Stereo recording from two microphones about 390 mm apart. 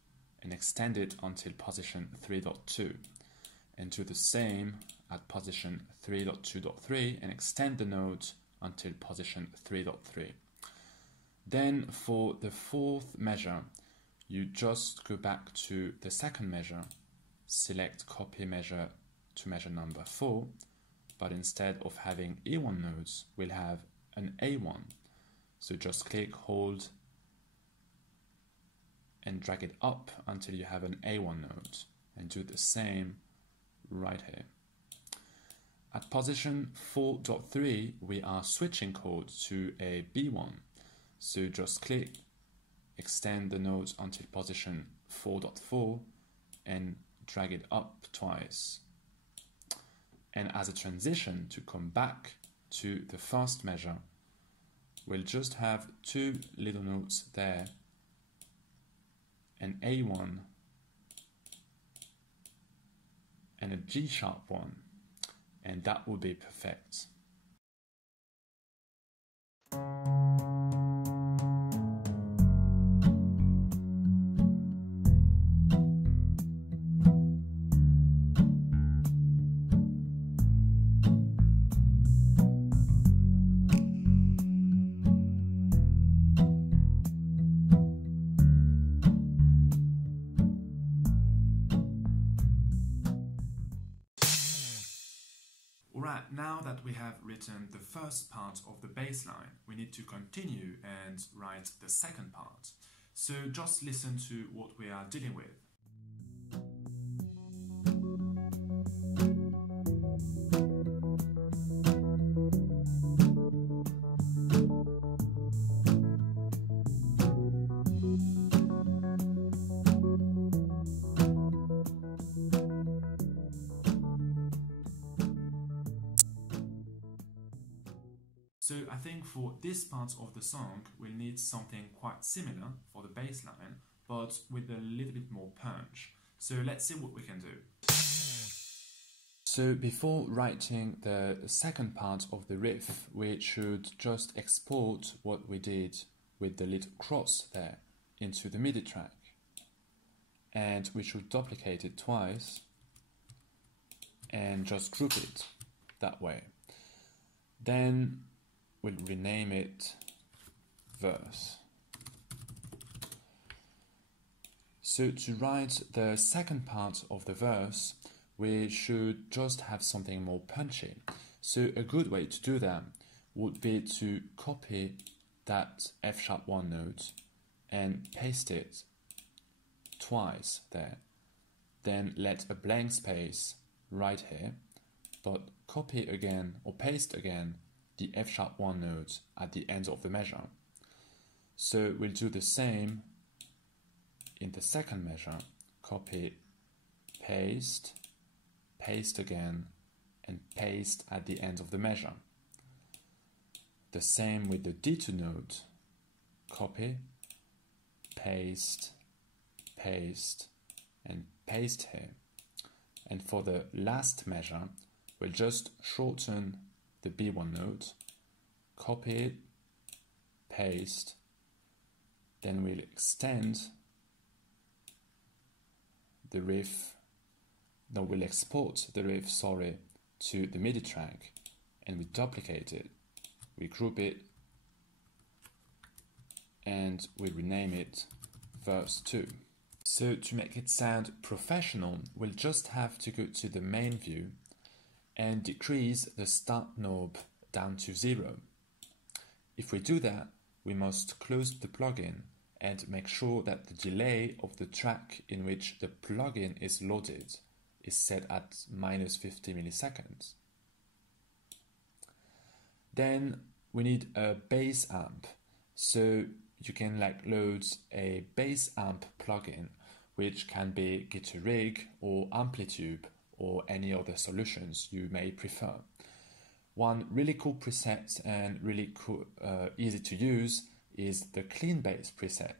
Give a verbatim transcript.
and extend it until position three point two. And do the same at position three point two point three and extend the node until position three point three. Then for the fourth measure, you just go back to the second measure, select copy measure to measure number four, but instead of having E one nodes, we'll have an A one. So just click, hold, and drag it up until you have an A one node, and do the same right here. At position four point three, we are switching code to a B one. So just click, extend the node until position four point four, and drag it up twice. And as a transition to come back to the first measure, we'll just have two little nodes there, an A one and a G sharp one, and that will be perfect. Alright, now that we have written the first part of the baseline, we need to continue and write the second part. So just listen to what we are dealing with. So I think for this part of the song, we'll need something quite similar for the bass line, but with a little bit more punch. So let's see what we can do. So before writing the second part of the riff, we should just export what we did with the little cross there into the MIDI track. And we should duplicate it twice and just group it that way. Then we'll rename it verse. So to write the second part of the verse, we should just have something more punchy. So a good way to do that would be to copy that F sharp one note and paste it twice there. Then let a blank space right here, but copy again or paste again the F sharp one note at the end of the measure. So we'll do the same in the second measure, copy, paste, paste again, and paste at the end of the measure. The same with the D two note, copy, paste, paste, and paste here. And for the last measure, we'll just shorten the B one note, copy it, paste, then we'll extend the riff, no, we'll export the riff, sorry, to the MIDI track, and we duplicate it, we group it, and we rename it verse two. So to make it sound professional, we'll just have to go to the main view and decrease the start knob down to zero. If we do that, we must close the plugin and make sure that the delay of the track in which the plugin is loaded is set at minus fifty milliseconds. Then we need a bass amp, so you can like load a bass amp plugin, which can be Guitar Rig or Amplitube or any other solutions you may prefer. One really cool preset and really cool, uh, easy to use is the Clean Bass preset.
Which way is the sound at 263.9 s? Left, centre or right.
Right.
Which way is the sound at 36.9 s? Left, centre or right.
Right.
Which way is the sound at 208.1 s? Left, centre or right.
Right.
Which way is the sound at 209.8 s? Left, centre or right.
Right.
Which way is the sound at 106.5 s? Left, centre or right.
Centre.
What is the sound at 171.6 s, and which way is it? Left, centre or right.
Speech, right.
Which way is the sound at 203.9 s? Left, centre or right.
Right.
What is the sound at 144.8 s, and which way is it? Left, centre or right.
Speech, right.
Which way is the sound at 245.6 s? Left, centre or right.
Right.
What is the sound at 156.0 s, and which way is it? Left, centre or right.
Speech, right.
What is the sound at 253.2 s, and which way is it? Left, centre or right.
Speech, right.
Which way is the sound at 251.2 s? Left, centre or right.
Right.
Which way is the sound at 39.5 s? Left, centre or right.
Right.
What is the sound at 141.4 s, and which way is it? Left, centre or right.
Speech, right.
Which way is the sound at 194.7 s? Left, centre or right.
Right.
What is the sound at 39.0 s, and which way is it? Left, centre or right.
Speech, right.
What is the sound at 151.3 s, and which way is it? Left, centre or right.
Speech, right.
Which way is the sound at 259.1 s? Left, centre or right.
Right.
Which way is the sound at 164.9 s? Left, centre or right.
Right.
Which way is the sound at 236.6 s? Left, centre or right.
Right.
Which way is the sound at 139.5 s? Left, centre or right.
Right.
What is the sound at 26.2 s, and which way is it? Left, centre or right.
Speech, right.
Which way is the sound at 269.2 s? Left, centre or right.
Right.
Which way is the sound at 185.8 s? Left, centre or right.
Right.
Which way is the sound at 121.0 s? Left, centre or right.
Centre.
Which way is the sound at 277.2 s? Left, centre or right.
Right.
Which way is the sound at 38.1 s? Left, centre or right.
Right.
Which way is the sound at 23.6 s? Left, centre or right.
Right.